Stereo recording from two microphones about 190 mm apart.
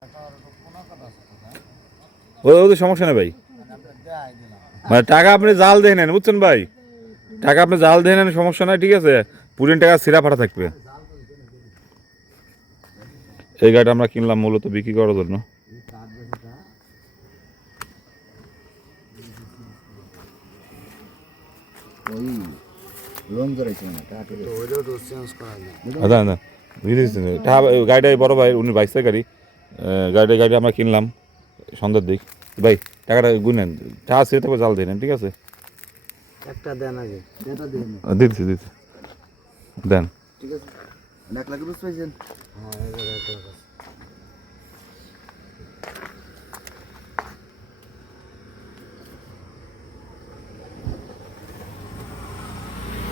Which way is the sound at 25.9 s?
20° right (ahead or behind).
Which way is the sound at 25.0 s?
Centre (ahead or behind).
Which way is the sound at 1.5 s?
15° right (ahead or behind).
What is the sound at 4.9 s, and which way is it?
A man's voice, 15° right (ahead or behind).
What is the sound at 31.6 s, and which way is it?
A man's voice, 25° right (ahead or behind).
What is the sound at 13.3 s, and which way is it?
Speech, 5° right (ahead or behind).